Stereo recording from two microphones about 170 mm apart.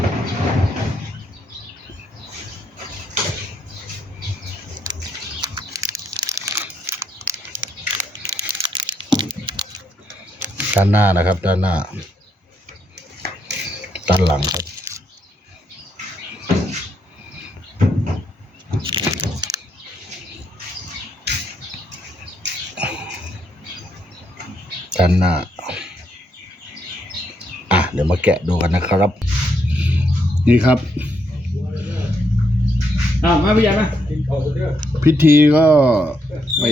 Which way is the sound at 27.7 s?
5° right (ahead or behind).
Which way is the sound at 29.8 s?
5° right (ahead or behind).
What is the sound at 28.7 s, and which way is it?
Speech, 5° right (ahead or behind).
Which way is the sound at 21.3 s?
80° right.